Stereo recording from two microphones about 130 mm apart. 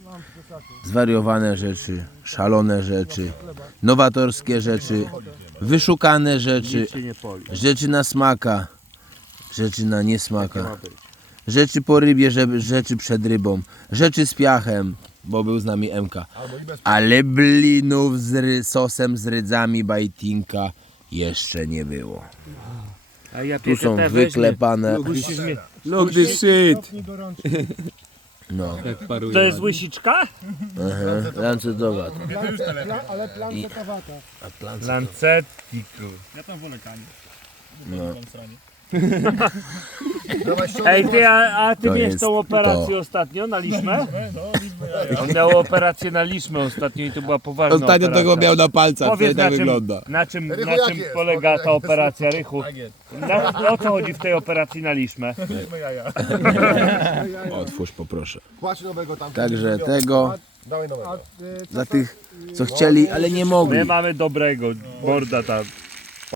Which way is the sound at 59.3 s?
35° right (ahead or behind).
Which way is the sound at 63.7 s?
35° right (ahead or behind).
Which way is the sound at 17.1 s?
10° right (ahead or behind).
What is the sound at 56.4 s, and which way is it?
Speech, 10° right (ahead or behind).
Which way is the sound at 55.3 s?
40° right (ahead or behind).